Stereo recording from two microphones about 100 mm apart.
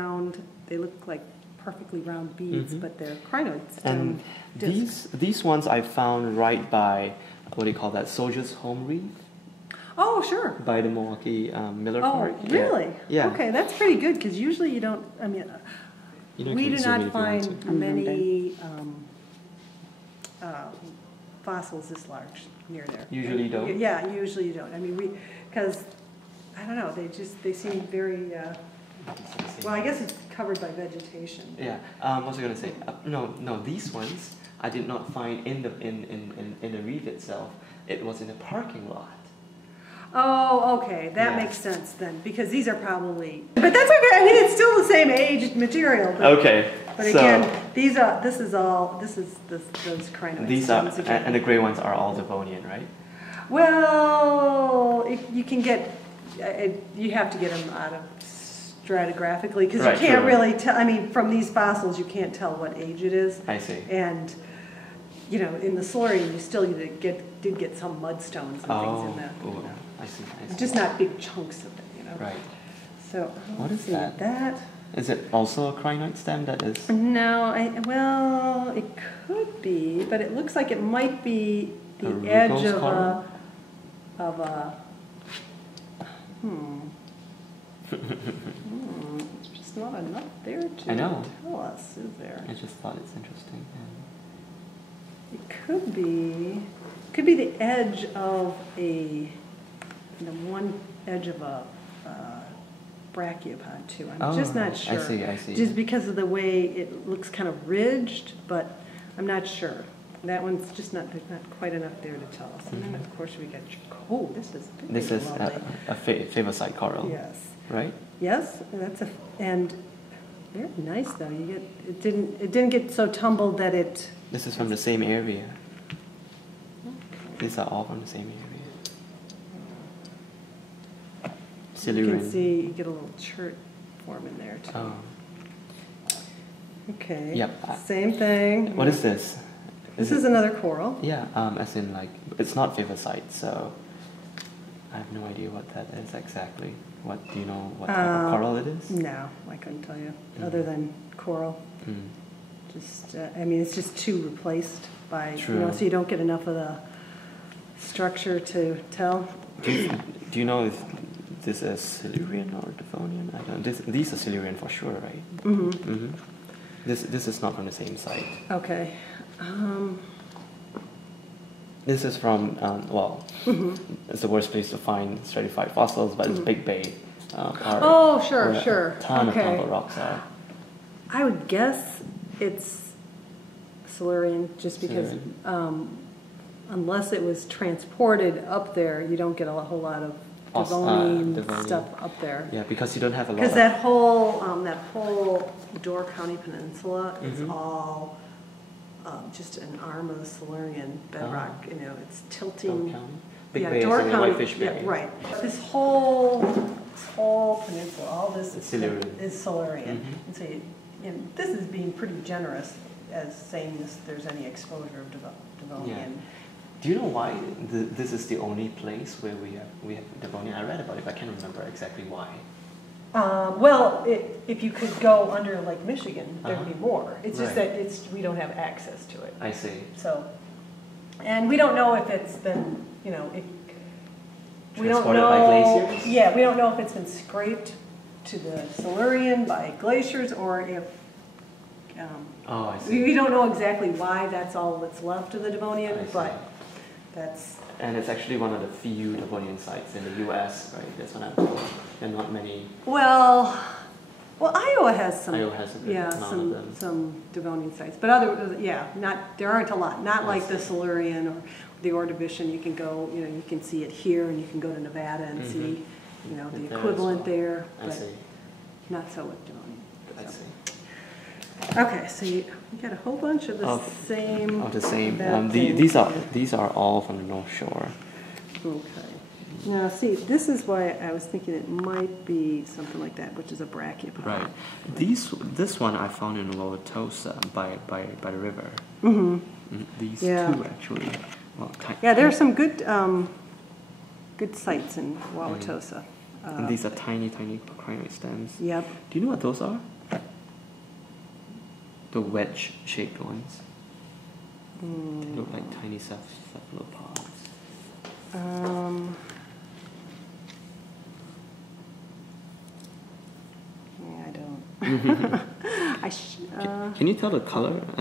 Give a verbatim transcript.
round, they look like perfectly round beads, mm-hmm. but they're crinoid stone and discs. These, these ones I found right by, what do you call that, Soldier's Home Wreath? Oh, sure. By the Milwaukee um, Miller oh, Park. Oh, really? Yeah. Okay, that's pretty good, because usually you don't, I mean, you don't we do not find many um, uh, fossils this large near there. Usually you don't? Yeah, usually you don't. I mean, we, because, I don't know, they just, they seem very, uh, well, I guess it's covered by vegetation. Yeah, um, what was I going to say? Uh, no, no, these ones I did not find in the, in, in, in, in the reef itself. It was in the parking lot. Oh, okay, that yeah. makes sense then, because these are probably, but that's okay. I mean, it's still the same aged material. But, okay. But again, so, these are. This is all. This is this, those crinoid. These are, again. And the gray ones are all Devonian, right? Well, if you can get, uh, you have to get them out of stratigraphically because right, you can't true. really tell. I mean, from these fossils, you can't tell what age it is. I see. And you know, in the Silurian, you still did get did get some mudstones and oh, things in that. You know. I see, I see. Just not big chunks of it, you know. Right. So what is that? That is it also a crinoid stem that is? No, I well, it could be, but it looks like it might be the a edge of a of a hmm. hmm. There's just not enough there to I know. tell us, is there? I just thought it's interesting. Yeah. It could be could be the edge of a the one edge of a uh, brachiopod too. I'm oh, just not sure. I see, I see. Just because of the way it looks kind of ridged, but I'm not sure. That one's just not there's not quite enough there to tell us. And mm-hmm. then of course we got oh, this is very this is lovely. a, a Favosite coral. Yes. Right. Yes, that's a and very nice though. You get it didn't it didn't get so tumbled that it. This is from the same area. Okay. These are all from the same area. Silurian. You can see you get a little chert form in there too. Oh. Okay. Yep. Same thing. What is this? Is this is another coral. Yeah, um, as in like it's not Favosite, so I have no idea what that is exactly. What do you know? What type um, of coral it is? No, I couldn't tell you. Mm. Other than coral, mm. just uh, I mean it's just too replaced by True. you know, so you don't get enough of the structure to tell. Do you, do you know if this is Silurian or Devonian? I don't. This, these are Silurian for sure, right? Mm-hmm. Mm-hmm. This this is not from the same site. Okay. Um, This is from, um, well, mm-hmm. it's the worst place to find stratified fossils, but mm-hmm. it's Big Bay uh, Park. Oh, sure, where sure. a ton okay. of tumbled rocks are. I would guess it's Silurian, just because Silurian. Um, unless it was transported up there, you don't get a whole lot of Devonian, uh, Devonian stuff up there. Yeah, because you don't have a lot. Because that whole um, that whole Door County Peninsula mm-hmm. is all um, just an arm of the Silurian bedrock. Oh. You know, it's tilting. Door County. Big yeah, Bay Door is County. Whitefish Bay. Yeah, right. This whole this whole peninsula, all this is Silurian. Is Silurian. Mm-hmm. And so you, and this is being pretty generous as saying this. There's any exposure of Devonian. Yeah. Do you know why the, this is the only place where we have we have Devonian? I read about it, but I can't remember exactly why. Um, well, it, if you could go under Lake Michigan, there'd uh-huh. be more. It's just right. that it's we don't have access to it. I see. So, and we don't know if it's been, you know, if we don't know. By glaciers? Yeah, we don't know if it's been scraped to the Silurian by glaciers or if. Um, oh, I see. We, we don't know exactly why that's all that's left of the Devonian, but. That's and it's actually one of the few Devonian sites in the U S, right? That's what I'm told. There are not many. Well, well, Iowa has some. Iowa has a good yeah, amount some of them. some Devonian sites, but other yeah, not there aren't a lot. Not I like see. the Silurian or the Ordovician. You can go, you know, you can see it here, and you can go to Nevada and mm-hmm. see, you know, the there equivalent well. there. But I see. Not so with Devonian. I so. see. Okay, so you, you got a whole bunch of the of, same. Of the same. Um, the, these are these are all from the North Shore. Okay. Now, see, this is why I was thinking it might be something like that, which is a brachiopod. Right. These this one I found in Wauwatosa by by by the river. Mm-hmm. These yeah. two actually. Well, yeah, there are some good um, good sites in Wauwatosa. Mm. Uh, and these are tiny, tiny crinoid stems. Yep. Do you know what those are? The wedge-shaped ones. Mm. They look like tiny cephalopods. Um, yeah, I don't. I sh uh, can, can you tell the color?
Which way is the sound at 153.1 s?
20° left (ahead or behind).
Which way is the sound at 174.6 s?
30° left (ahead or behind).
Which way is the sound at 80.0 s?
15° left (ahead or behind).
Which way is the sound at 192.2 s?
30° left (ahead or behind).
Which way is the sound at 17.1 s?
25° left (ahead or behind).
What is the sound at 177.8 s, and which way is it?
A woman's voice, 15° left (ahead or behind).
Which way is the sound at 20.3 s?
5° left (ahead or behind).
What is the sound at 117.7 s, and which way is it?
Speech, 25° left (ahead or behind).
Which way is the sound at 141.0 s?
40° left (ahead or behind).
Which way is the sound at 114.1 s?
10° left (ahead or behind).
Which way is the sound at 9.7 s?
20° left (ahead or behind).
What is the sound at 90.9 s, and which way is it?
Speech, 20° left (ahead or behind).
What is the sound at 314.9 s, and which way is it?
Speech, 25° left (ahead or behind).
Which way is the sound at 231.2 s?
5° left (ahead or behind).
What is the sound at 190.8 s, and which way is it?
Speech, 40° left (ahead or behind).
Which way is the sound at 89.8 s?
15° left (ahead or behind).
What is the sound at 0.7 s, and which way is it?
A woman's voice, 30° left (ahead or behind).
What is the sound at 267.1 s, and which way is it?
Speech, 10° left (ahead or behind).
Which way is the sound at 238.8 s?
5° left (ahead or behind).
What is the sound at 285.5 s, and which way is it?
Speech, 25° left (ahead or behind).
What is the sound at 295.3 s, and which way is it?
Speech, 15° left (ahead or behind).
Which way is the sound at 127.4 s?
30° left (ahead or behind).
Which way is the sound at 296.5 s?
20° left (ahead or behind).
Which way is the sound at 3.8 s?
40° left (ahead or behind).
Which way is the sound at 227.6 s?
10° left (ahead or behind).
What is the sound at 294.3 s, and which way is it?
A woman's voice, 5° left (ahead or behind).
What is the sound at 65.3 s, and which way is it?
A woman's voice, centre (ahead or behind).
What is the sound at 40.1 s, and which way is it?
A woman's voice, 5° right (ahead or behind).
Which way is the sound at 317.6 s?
45° left (ahead or behind).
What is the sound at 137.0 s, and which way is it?
Speech, 30° left (ahead or behind).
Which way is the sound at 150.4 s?
20° left (ahead or behind).